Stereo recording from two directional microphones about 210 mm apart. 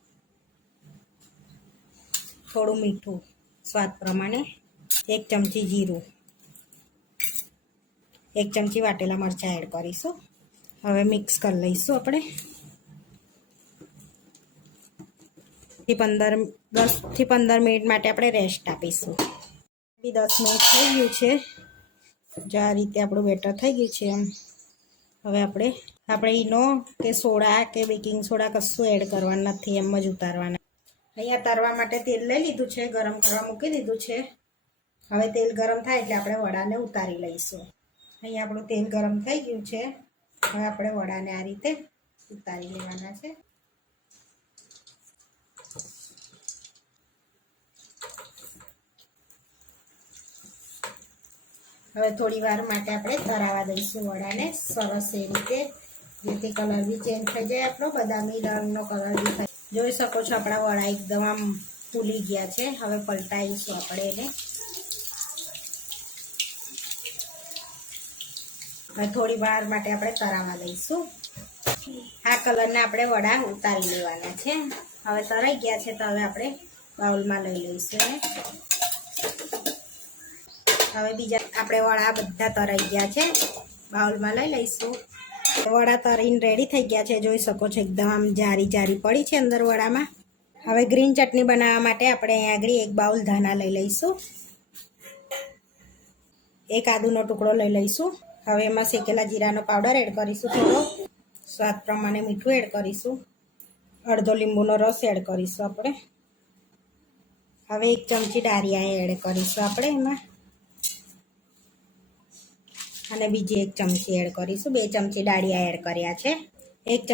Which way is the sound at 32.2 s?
50° left (ahead or behind).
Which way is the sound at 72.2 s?
40° left (ahead or behind).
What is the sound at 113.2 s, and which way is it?
A woman's voice, 30° left (ahead or behind).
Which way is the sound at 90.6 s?
30° left (ahead or behind).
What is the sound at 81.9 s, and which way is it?
A woman's voice, 55° left (ahead or behind).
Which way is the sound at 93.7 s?
30° left (ahead or behind).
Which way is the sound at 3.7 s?
50° left (ahead or behind).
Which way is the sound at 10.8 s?
50° left (ahead or behind).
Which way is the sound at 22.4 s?
55° left (ahead or behind).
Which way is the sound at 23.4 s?
55° left (ahead or behind).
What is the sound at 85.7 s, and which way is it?
A woman's voice, 50° left (ahead or behind).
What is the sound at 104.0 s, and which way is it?
Speech, 30° left (ahead or behind).